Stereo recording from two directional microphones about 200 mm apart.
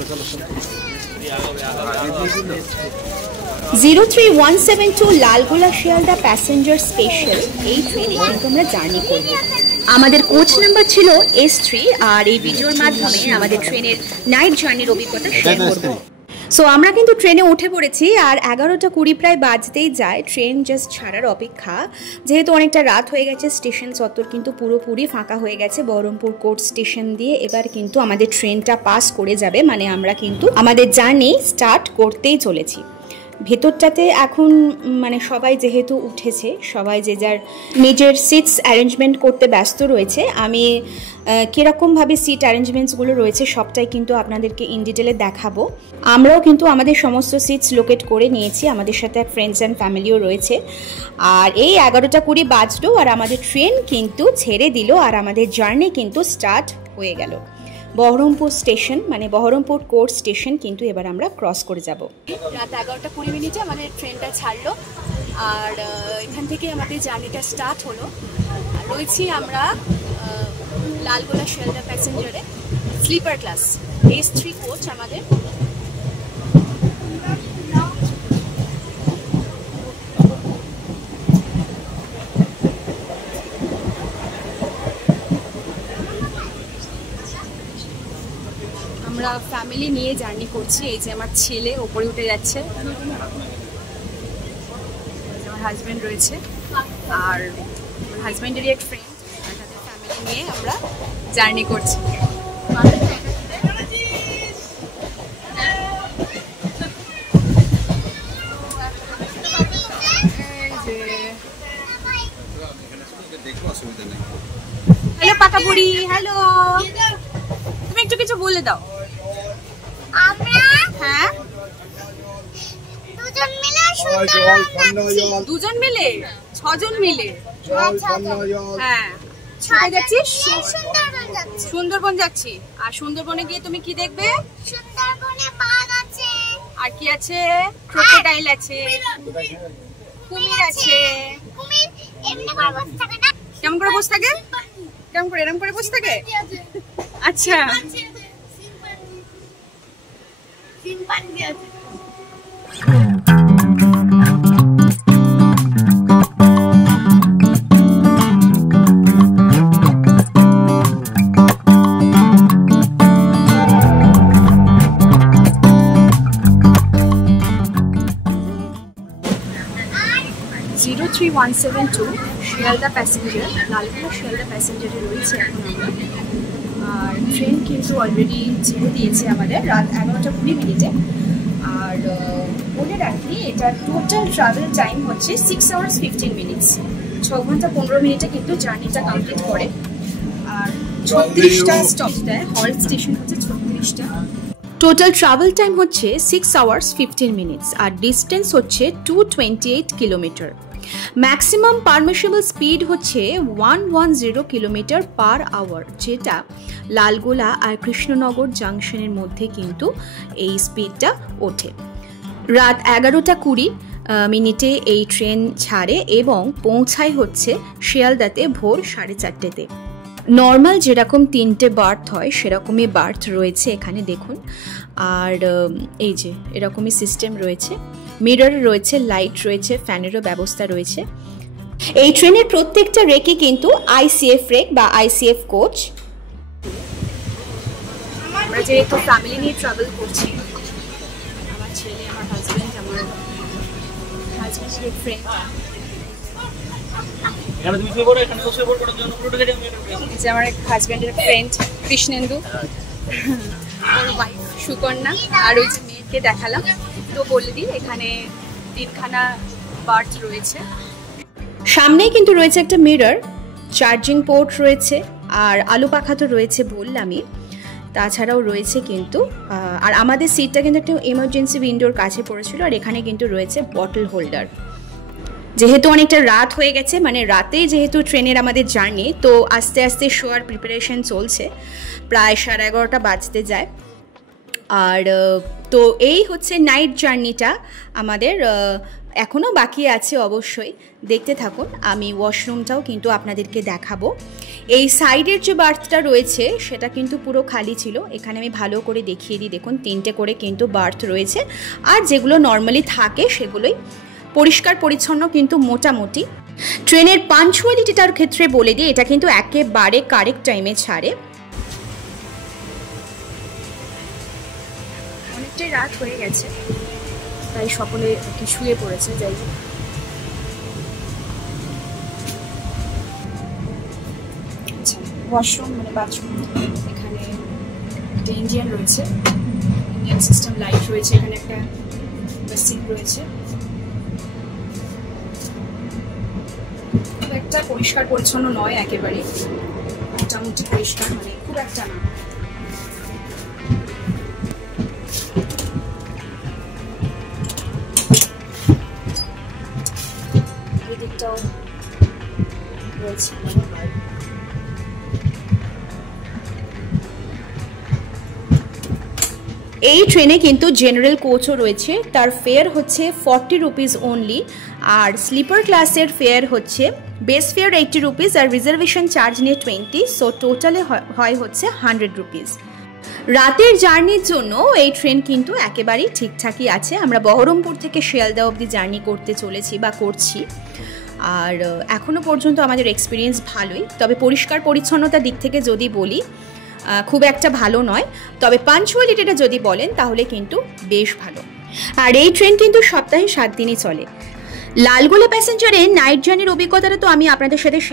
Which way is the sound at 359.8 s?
50° right (ahead or behind).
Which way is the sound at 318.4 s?
Centre (ahead or behind).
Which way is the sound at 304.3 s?
40° right (ahead or behind).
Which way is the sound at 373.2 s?
40° right (ahead or behind).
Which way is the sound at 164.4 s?
Centre (ahead or behind).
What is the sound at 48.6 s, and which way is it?
A woman's voice, 40° right (ahead or behind).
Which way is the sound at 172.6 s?
5° left (ahead or behind).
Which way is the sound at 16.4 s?
45° right (ahead or behind).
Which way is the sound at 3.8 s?
45° right (ahead or behind).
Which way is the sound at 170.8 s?
5° left (ahead or behind).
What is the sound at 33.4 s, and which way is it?
A woman's voice, 40° right (ahead or behind).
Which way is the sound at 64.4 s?
10° right (ahead or behind).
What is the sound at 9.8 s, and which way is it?
A woman's voice, 60° right (ahead or behind).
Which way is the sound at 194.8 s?
45° right (ahead or behind).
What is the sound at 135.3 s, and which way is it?
Child singing, 10° left (ahead or behind).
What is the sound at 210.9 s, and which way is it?
A woman's voice, 50° right (ahead or behind).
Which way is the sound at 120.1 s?
Centre (ahead or behind).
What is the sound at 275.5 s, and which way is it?
A woman's voice, 45° right (ahead or behind).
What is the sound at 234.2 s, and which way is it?
A woman's voice, 50° right (ahead or behind).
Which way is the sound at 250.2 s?
Centre (ahead or behind).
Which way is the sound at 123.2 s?
Centre (ahead or behind).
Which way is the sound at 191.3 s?
Centre (ahead or behind).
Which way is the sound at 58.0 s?
35° right (ahead or behind).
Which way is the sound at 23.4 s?
45° right (ahead or behind).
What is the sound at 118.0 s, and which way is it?
Vehicle, centre (ahead or behind).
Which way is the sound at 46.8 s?
35° right (ahead or behind).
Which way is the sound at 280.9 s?
45° right (ahead or behind).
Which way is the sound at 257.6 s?
5° left (ahead or behind).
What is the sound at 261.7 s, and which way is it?
A woman's voice, 35° right (ahead or behind).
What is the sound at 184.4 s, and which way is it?
A woman's voice, 5° left (ahead or behind).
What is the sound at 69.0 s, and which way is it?
Speech, 10° right (ahead or behind).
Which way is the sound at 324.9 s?
Centre (ahead or behind).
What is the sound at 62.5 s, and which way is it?
Speech, 10° right (ahead or behind).